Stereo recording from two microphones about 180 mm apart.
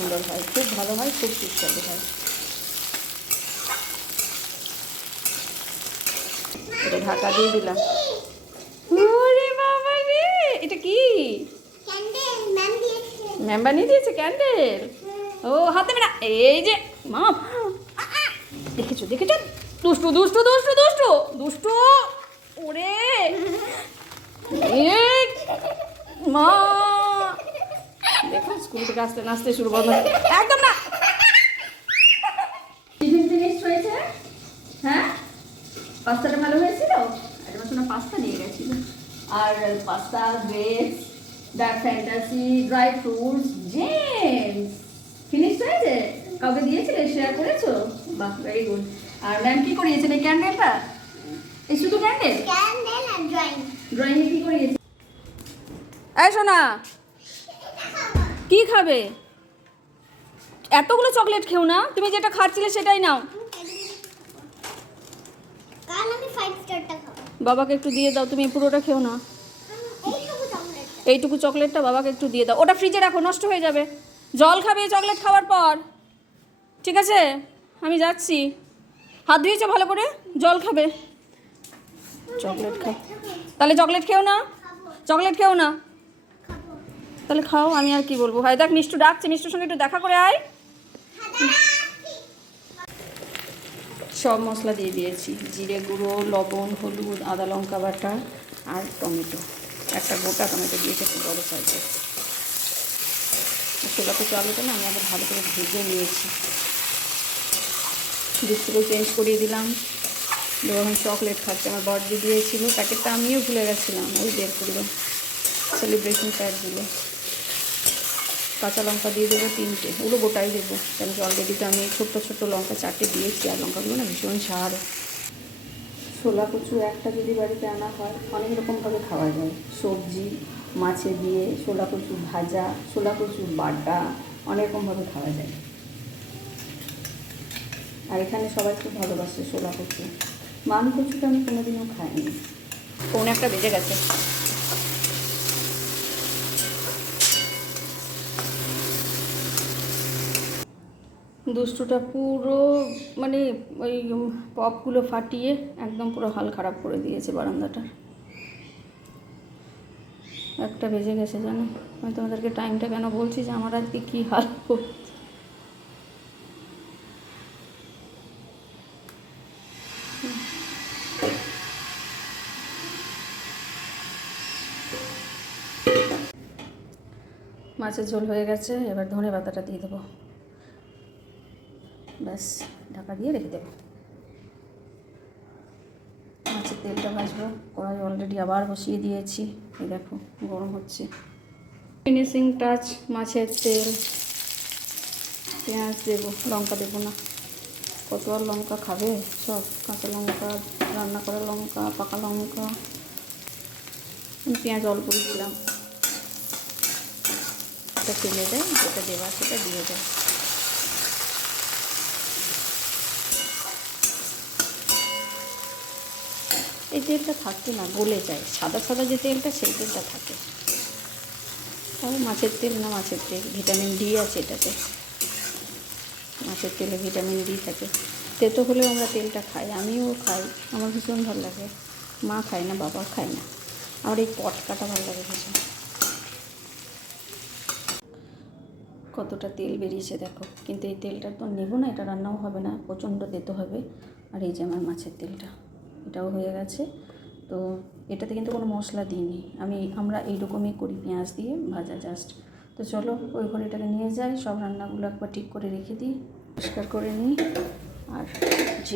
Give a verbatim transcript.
সুন্দর হয়, খুব ভালো হয়, খুব সুস্বাদু হয়। এটা ঢাকা দিয়ে দিলাম। ওরে বাবা রে, এটা কি? ম্যাম বানিয়ে দিয়েছে ক্যান্ডেল। ও হাতে মেনা, এই যে মা দেখেছো দেখেছো, দুষ্টু দুষ্টু দুষ্টু দুষ্টু দুষ্টু। ওরে মা দেখো স্কুল থেকে আসতে নাচতে শুরু করবে একদম না। টিফিন ফিনিশ হয়েছে? হ্যাঁ, পাস্তাটা ভালো হয়েছিল। আর আমার শোনা পাস্তা নিয়ে গেছিল, আর pasta, grapes, dark fantasy, dry fruits, James finish হয়েছে। কাউকে দিয়েছিলে, শেয়ার করেছো? বাহ, ভেরি গুড। আর ম্যাম কি করিয়েছেন এই ক্যান্ডেলটা? এই শুধু ক্যান্ডেল? ক্যান্ডেল আর ড্রয়িং। ড্রয়িং এ কি করিয়েছে? এই শোনা, কি খাবে? এতগুলো চকলেট খেও না, তুমি যেটা খাচ্ছিলে সেটাই নাও। কাল আমি ফাইভ স্টারটা খাবো। বাবাকে একটু দিয়ে দাও, তুমি পুরোটা খেও না। এইটুকু চকলেট, এইটুকু চকলেটটা বাবাকে একটু দিয়ে দাও। ওটা ফ্রিজে রাখো, নষ্ট হয়ে যাবে। জল খাবে চকলেট খাওয়ার পর, ঠিক আছে? আমি যাচ্ছি। হাত ধুয়েছো ভালো করে? জল খাবে, চকলেট খাও। তাহলে চকলেট খেও না, চকলেট খেও না, তাহলে খাও। আমি আর কি বলবো। ভাই দেখ, মিষ্টু ডাকছে, মিষ্টুর সঙ্গে একটু দেখা করে আয়। সব মশলা দিয়ে দিয়েছি, জিরে গুঁড়ো, লবণ, হলুদ, আদা লঙ্কা বাটা আর টমেটো। একটা গোটা টমেটো দিয়েছি, একটু বড় সাইজের। ছোলা তো আলুটা না আমি আবার ভালো করে ভেজে নিয়েছি। দুধগুলো চেঞ্জ করিয়ে দিলাম। যখন চকলেট খাচ্ছে, আমার বার্থডে দিয়েছিল, প্যাকেটটা আমিও ভুলে গেছিলাম, ওই বের করলাম, সেলিব্রেশন প্যাকগুলো। কাঁচা লঙ্কা দিয়ে দেবো তিনটে, ওগুলো গোটাই দেবো, কেন কি অলরেডি তো আমি ছোট্টো ছোট্টো লঙ্কা চারটে দিয়েছি, আর লঙ্কাগুলো না ভীষণ স্বাদ। ছোলা কচু একটা যদি বাড়িতে আনা হয়, অনেক রকমভাবে খাওয়া যায়। সবজি, মাছে দিয়ে, ছোলা কচু ভাজা, ছোলা কচু বাটা, অনেক রকমভাবে খাওয়া যায়। আর এখানে সবাই খুব ভালোবাসে ছোলা কচু। মান কচুটা আমি কোনোদিনও খাইনি। কোন একটা বেজে গেছে। দুষ্টুটা পুরো মানে ওই পপগুলো ফাটিয়ে একদম পুরো হাল খারাপ করে দিয়েছে বারান্দাটা। একটা বেজে গেছে জানো। আমি তোমাদেরকে টাইমটা কেন বলছি যে আমার আজকে কী হাল করছে। মাছের ঝোল হয়ে গেছে, এবার ধনে পাতাটা দিয়ে দেবো, ব্যাস ঢাকা দিয়ে রেখে দেবো। মাছের তেলটা ভাজবো, কড়াই অলরেডি আবার বসিয়ে দিয়েছি, এই দেখো গরম হচ্ছে। ফিনিশিং টাচ মাছের তেল, পেঁয়াজ দেবো, লঙ্কা দেবো না, কত আর লঙ্কা খাবে সব। কাঁচা লঙ্কা, রান্না করা লঙ্কা, পাকা লঙ্কা, পেঁয়াজ অল্প দিলাম। এটা ফেলে দেয়, যেটা দেওয়া সেটা দিয়ে দেয়। এই তেলটা থাকতো না, গলে যায়। সাদা সাদা যে তেলটা, সেই তেলটা থাকে। তাও মাছের তেল না, মাছের তেল ভিটামিন ডি আছে এটাতে। মাছের তেলে ভিটামিন ডি থাকে। তেতো হলেও আমরা তেলটা খাই, আমিও খাই, আমার ভীষণ ভালো লাগে। মা খায় না, বাবা খায় না, আমার এই পটকাটা ভালো লাগে ভীষণ। কতটা তেল বেরিয়েছে দেখো। কিন্তু এই তেলটা তো নেবো না, এটা রান্নাও হবে না, প্রচণ্ড তেতো হবে। আর এই যে আমার মাছের তেলটা, এটাও হয়ে গেছে। তো এটাতে কিন্তু কোনো মশলা দিইনি আমি, আমরা এইরকমই করি, পেঁয়াজ দিয়ে ভাজা জাস্ট। তো চলো ওই ঘরে এটাকে নিয়ে যাই, সব রান্নাগুলো একবার ঠিক করে রেখে দিই, পরিষ্কার করে নিই। আর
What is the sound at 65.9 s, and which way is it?
A child's voice, centre (ahead or behind).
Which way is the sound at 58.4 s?
10° left (ahead or behind).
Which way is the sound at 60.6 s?
10° left (ahead or behind).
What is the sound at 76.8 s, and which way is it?
Speech, centre (ahead or behind).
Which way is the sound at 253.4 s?
10° left (ahead or behind).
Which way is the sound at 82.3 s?
Centre (ahead or behind).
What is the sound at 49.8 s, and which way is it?
A woman's voice, centre (ahead or behind).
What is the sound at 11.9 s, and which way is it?
Child singing, 30° left (ahead or behind).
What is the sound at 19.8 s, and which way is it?
Speech, 5° left (ahead or behind).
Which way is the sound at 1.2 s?
5° right (ahead or behind).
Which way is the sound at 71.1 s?
Centre (ahead or behind).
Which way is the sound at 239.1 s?
Centre (ahead or behind).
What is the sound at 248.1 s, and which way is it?
A woman's voice, centre (ahead or behind).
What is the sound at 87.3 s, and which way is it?
A woman's voice, 10° left (ahead or behind).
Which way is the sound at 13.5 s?
5° left (ahead or behind).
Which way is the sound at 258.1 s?
Centre (ahead or behind).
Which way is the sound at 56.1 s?
Centre (ahead or behind).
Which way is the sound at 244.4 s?
Centre (ahead or behind).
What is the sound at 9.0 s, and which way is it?
Humming, 5° right (ahead or behind).